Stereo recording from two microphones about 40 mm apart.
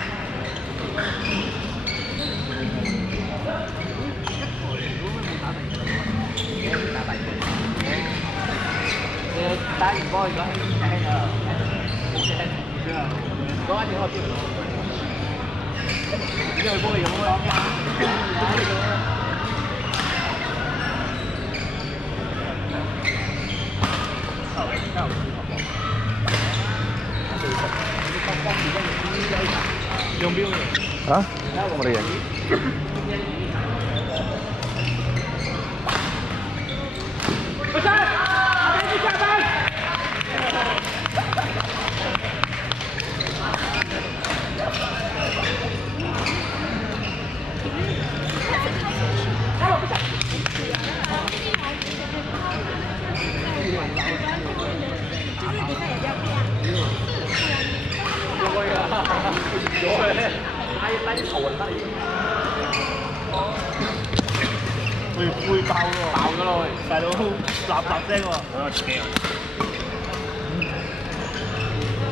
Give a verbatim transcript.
打引爆一个，开的，多少钱好听？要一波有没有？好，那我们好不好？用不用？啊？我的眼睛。會會爆喎，爆㗎咯，大佬，立立聲喎，我驚啊！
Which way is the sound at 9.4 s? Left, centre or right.
Right.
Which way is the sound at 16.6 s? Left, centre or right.
Right.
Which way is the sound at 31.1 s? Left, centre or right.
Right.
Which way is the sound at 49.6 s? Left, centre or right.
Right.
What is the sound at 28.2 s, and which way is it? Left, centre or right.
Run, right.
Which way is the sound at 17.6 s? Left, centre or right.
Right.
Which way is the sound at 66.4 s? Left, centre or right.
Right.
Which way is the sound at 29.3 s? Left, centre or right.
Right.